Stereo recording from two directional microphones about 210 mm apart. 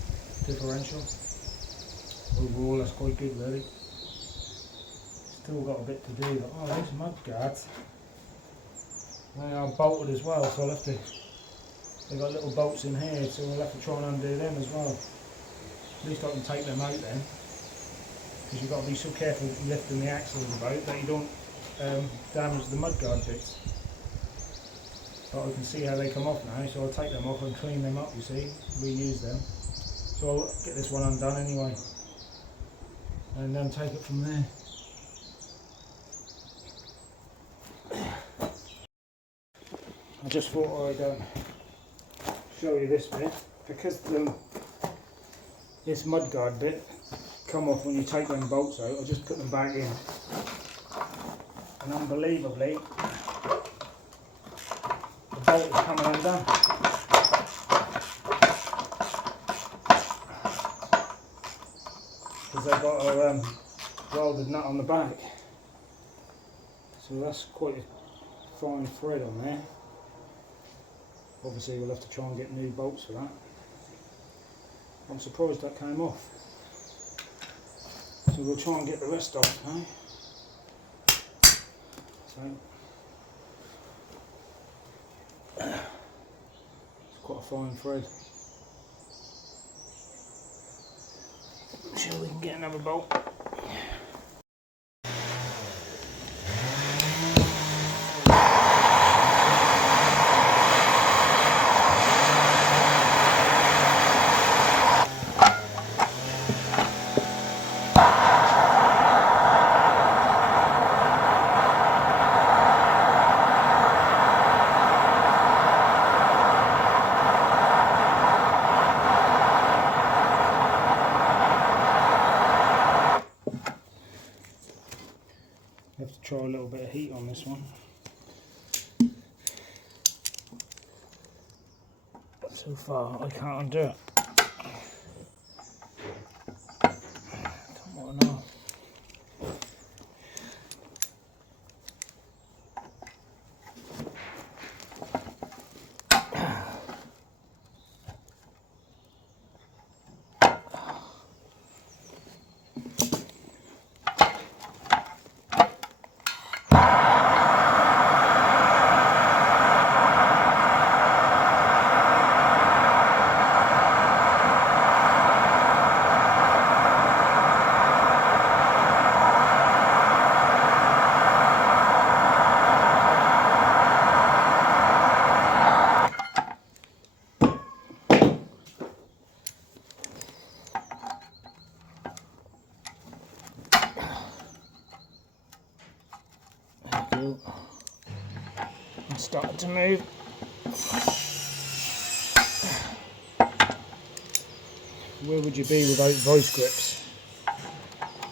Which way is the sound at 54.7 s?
Centre (ahead or behind).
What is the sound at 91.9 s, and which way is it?
Speech, 15° right (ahead or behind).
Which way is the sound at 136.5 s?
10° left (ahead or behind).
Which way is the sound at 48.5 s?
15° right (ahead or behind).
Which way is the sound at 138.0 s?
15° right (ahead or behind).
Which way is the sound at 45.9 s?
15° right (ahead or behind).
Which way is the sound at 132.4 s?
15° right (ahead or behind).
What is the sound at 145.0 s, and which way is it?
Stir, 15° left (ahead or behind).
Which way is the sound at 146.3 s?
10° right (ahead or behind).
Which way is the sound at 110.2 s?
5° left (ahead or behind).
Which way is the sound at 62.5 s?
Centre (ahead or behind).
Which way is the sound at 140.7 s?
10° right (ahead or behind).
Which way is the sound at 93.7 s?
5° right (ahead or behind).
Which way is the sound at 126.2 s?
40° right (ahead or behind).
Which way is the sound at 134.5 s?
Centre (ahead or behind).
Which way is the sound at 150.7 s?
20° right (ahead or behind).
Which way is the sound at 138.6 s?
30° right (ahead or behind).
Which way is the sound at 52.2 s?
10° right (ahead or behind).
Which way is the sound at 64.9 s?
20° right (ahead or behind).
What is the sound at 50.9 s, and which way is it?
Mechanisms, centre (ahead or behind).